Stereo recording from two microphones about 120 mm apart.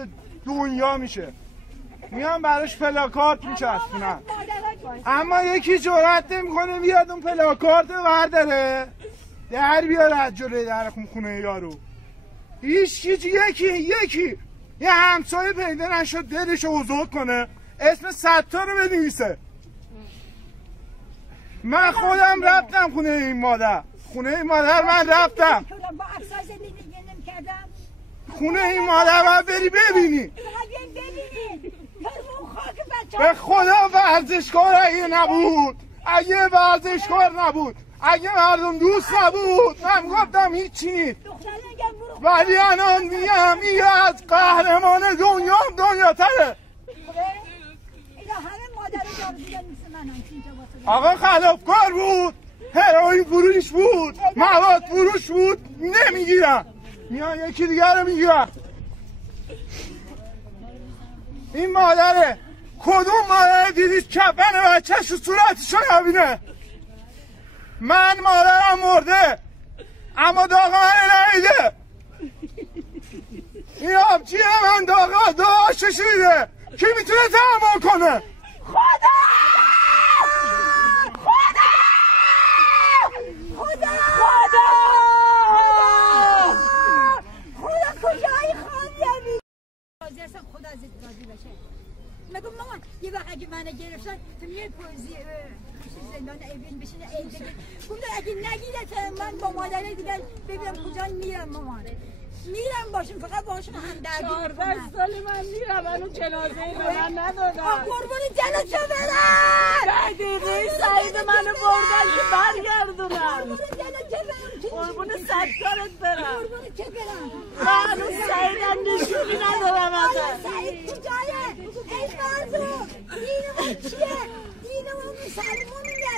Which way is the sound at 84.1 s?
65° left (ahead or behind).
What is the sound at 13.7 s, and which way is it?
A man's voice, 30° left (ahead or behind).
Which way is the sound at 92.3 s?
10° left (ahead or behind).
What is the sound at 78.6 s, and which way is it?
Speech, 55° left (ahead or behind).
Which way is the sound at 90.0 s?
10° left (ahead or behind).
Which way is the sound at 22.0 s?
35° left (ahead or behind).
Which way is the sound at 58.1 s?
15° left (ahead or behind).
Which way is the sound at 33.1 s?
15° left (ahead or behind).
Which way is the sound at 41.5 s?
60° left (ahead or behind).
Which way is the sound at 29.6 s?
20° left (ahead or behind).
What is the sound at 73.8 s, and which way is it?
Speech, 15° left (ahead or behind).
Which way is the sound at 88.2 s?
55° left (ahead or behind).